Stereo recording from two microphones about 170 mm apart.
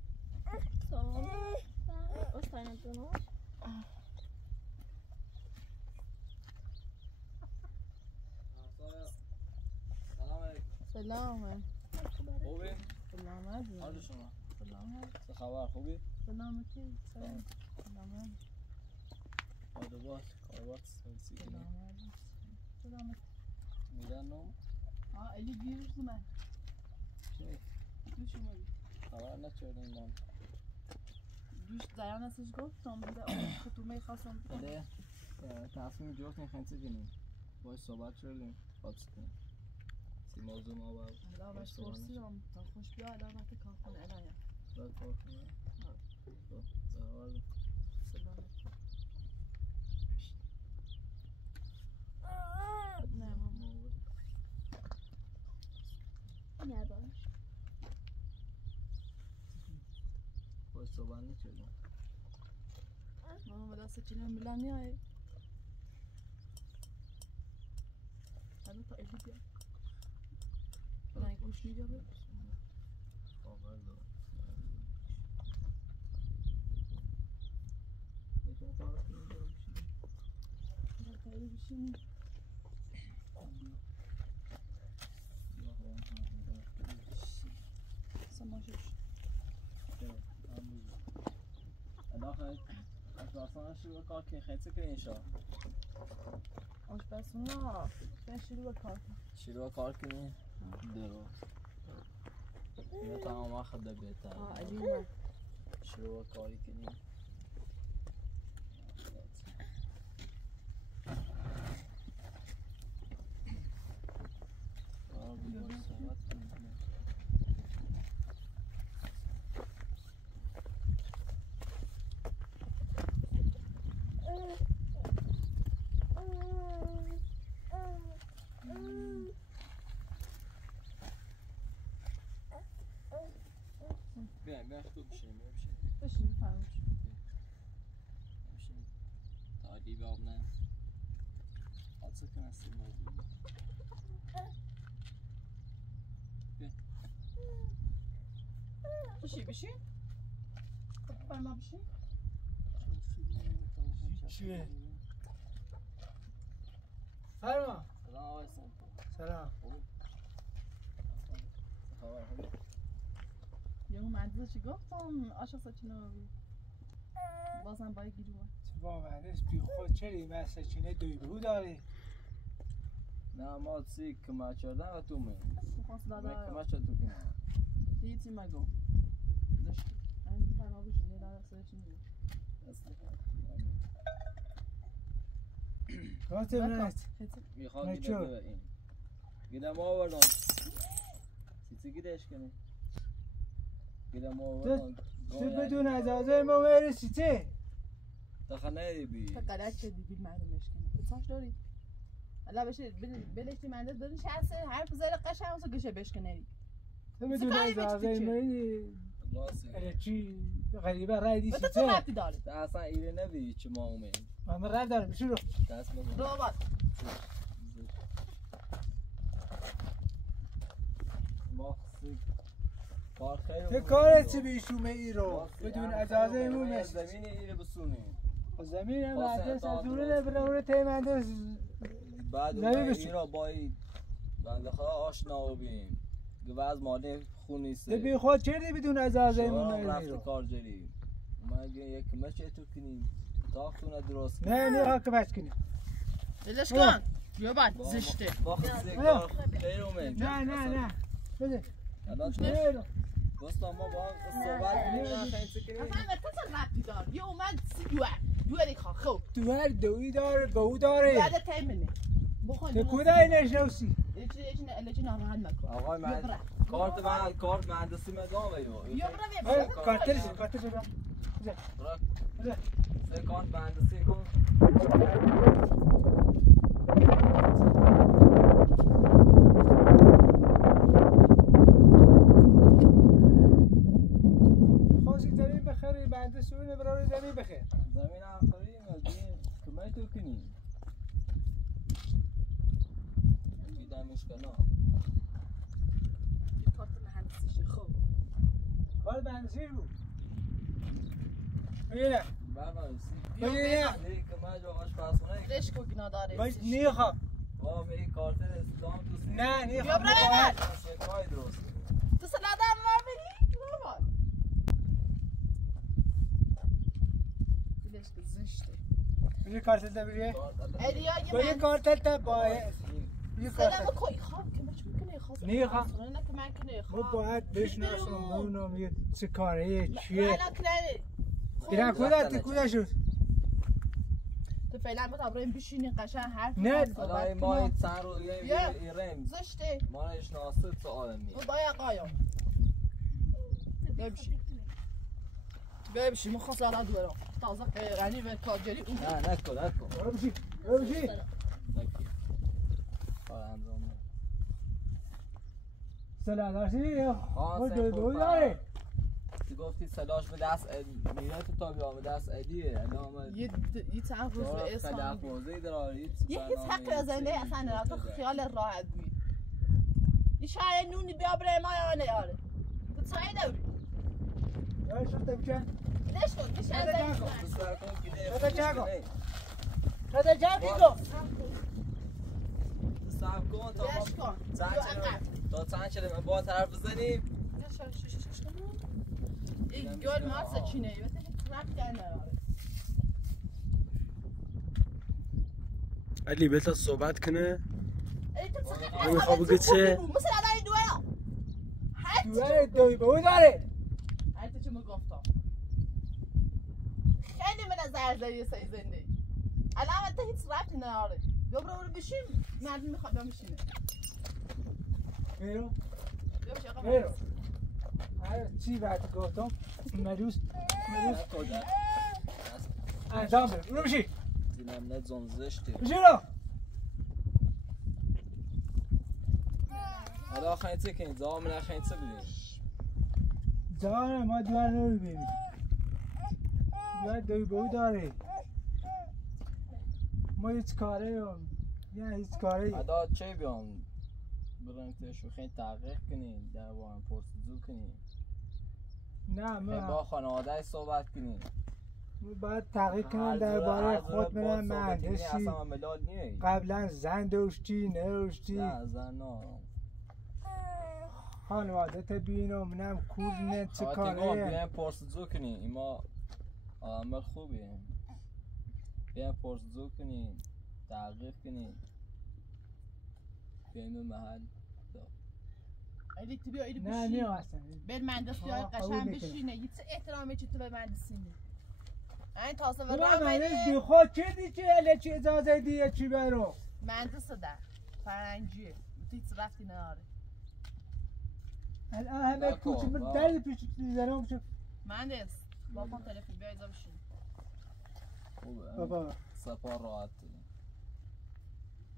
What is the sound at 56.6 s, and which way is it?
Chicken, 35° right (ahead or behind).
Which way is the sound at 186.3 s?
15° right (ahead or behind).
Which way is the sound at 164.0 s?
35° right (ahead or behind).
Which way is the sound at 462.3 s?
20° right (ahead or behind).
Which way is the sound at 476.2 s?
15° right (ahead or behind).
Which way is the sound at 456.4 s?
10° right (ahead or behind).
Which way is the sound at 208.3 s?
10° left (ahead or behind).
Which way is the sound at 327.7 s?
35° right (ahead or behind).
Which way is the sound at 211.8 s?
10° right (ahead or behind).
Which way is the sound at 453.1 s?
10° left (ahead or behind).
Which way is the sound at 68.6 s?
15° right (ahead or behind).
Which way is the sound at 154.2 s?
Centre (ahead or behind).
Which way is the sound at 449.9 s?
5° left (ahead or behind).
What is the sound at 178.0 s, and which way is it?
Speech, 25° right (ahead or behind).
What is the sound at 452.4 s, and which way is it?
Speech, 10° right (ahead or behind).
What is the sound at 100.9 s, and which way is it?
Speech, 10° right (ahead or behind).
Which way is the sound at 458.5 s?
15° left (ahead or behind).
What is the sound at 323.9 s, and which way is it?
Speech, 20° right (ahead or behind).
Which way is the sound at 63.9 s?
40° right (ahead or behind).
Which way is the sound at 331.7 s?
Centre (ahead or behind).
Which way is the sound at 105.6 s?
10° right (ahead or behind).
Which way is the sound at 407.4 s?
15° right (ahead or behind).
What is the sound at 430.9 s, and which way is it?
Speech, centre (ahead or behind).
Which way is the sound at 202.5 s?
20° right (ahead or behind).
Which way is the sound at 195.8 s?
5° right (ahead or behind).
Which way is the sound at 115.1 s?
5° right (ahead or behind).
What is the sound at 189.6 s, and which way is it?
Cap gun, 35° right (ahead or behind).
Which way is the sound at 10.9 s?
30° right (ahead or behind).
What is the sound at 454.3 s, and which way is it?
Speech, 10° right (ahead or behind).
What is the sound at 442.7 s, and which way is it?
Speech, 10° left (ahead or behind).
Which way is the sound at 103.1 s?
10° right (ahead or behind).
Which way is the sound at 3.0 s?
15° right (ahead or behind).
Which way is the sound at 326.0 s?
30° right (ahead or behind).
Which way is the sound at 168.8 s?
Centre (ahead or behind).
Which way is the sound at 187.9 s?
15° right (ahead or behind).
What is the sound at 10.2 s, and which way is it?
Vehicle, 20° left (ahead or behind).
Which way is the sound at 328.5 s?
10° right (ahead or behind).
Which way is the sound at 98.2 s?
25° right (ahead or behind).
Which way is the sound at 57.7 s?
35° right (ahead or behind).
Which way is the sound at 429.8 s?
25° right (ahead or behind).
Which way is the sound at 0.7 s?
20° right (ahead or behind).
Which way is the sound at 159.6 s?
10° right (ahead or behind).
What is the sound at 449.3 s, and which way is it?
A man's voice, 20° right (ahead or behind).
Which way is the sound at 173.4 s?
25° right (ahead or behind).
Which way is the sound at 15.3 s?
25° left (ahead or behind).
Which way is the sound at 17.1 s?
Centre (ahead or behind).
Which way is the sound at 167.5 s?
35° right (ahead or behind).